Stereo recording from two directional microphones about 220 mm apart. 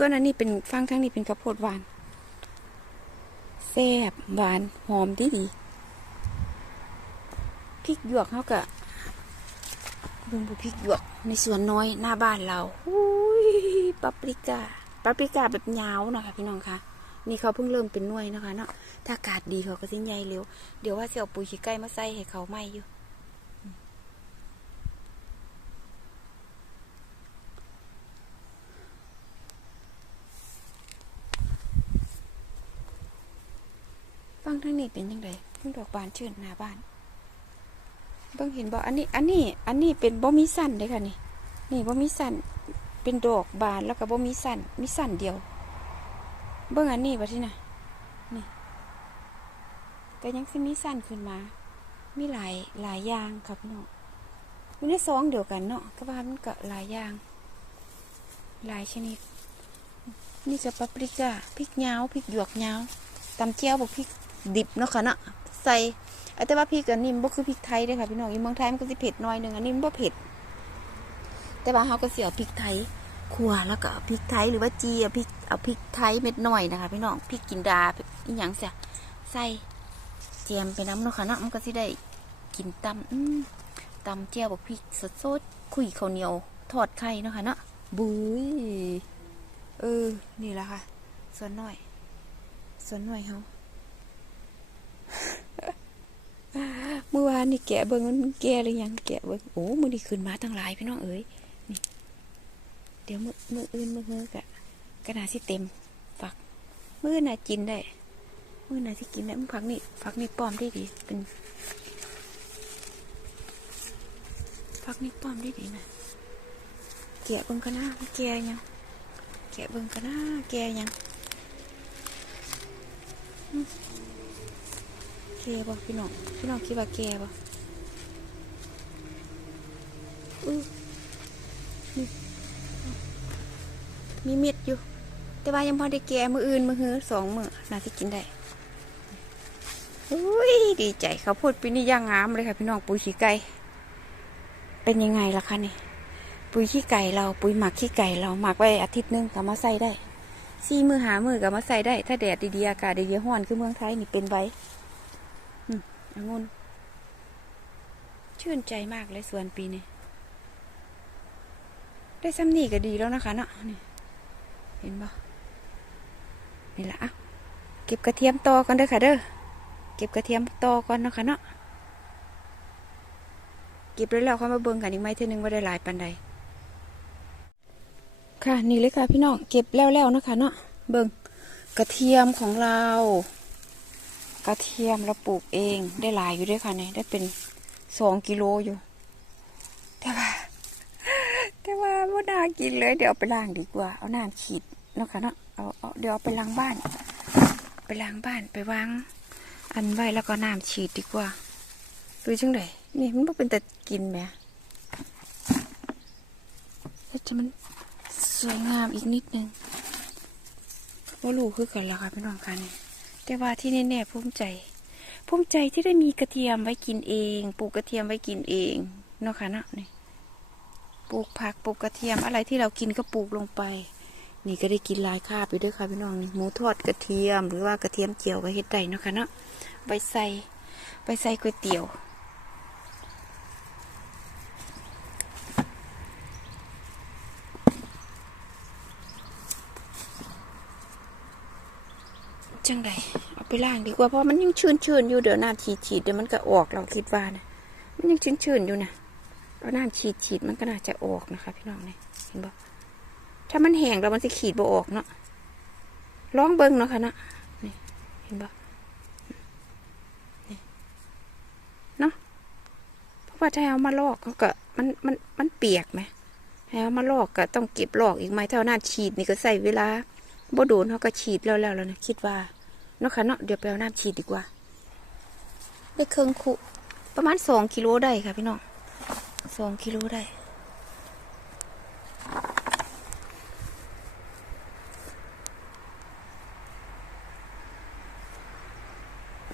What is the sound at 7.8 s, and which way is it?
Speech, 10° right (ahead or behind).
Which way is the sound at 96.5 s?
5° left (ahead or behind).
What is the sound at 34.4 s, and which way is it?
A woman's voice, 5° right (ahead or behind).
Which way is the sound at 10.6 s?
Centre (ahead or behind).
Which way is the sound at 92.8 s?
15° right (ahead or behind).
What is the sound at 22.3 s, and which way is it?
A woman's voice, 5° right (ahead or behind).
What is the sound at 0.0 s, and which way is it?
Speech, centre (ahead or behind).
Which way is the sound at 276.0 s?
20° right (ahead or behind).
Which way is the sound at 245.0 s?
20° right (ahead or behind).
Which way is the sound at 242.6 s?
35° right (ahead or behind).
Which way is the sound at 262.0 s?
5° right (ahead or behind).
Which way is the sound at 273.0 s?
5° right (ahead or behind).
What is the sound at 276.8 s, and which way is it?
Speech, centre (ahead or behind).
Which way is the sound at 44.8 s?
Centre (ahead or behind).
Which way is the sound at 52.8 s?
10° right (ahead or behind).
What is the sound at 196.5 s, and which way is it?
Chopping, 15° right (ahead or behind).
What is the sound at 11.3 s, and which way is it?
Speech, 15° right (ahead or behind).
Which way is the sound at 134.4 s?
Centre (ahead or behind).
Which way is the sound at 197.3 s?
Centre (ahead or behind).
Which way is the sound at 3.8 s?
20° right (ahead or behind).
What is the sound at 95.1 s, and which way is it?
Wheeze, 10° right (ahead or behind).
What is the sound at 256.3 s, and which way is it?
Speech, centre (ahead or behind).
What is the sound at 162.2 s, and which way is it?
Speech, centre (ahead or behind).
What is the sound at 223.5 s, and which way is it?
Speech, 20° right (ahead or behind).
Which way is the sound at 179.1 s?
20° left (ahead or behind).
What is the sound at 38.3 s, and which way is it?
A woman's voice, centre (ahead or behind).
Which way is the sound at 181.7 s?
5° right (ahead or behind).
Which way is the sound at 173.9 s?
5° right (ahead or behind).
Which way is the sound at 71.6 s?
20° right (ahead or behind).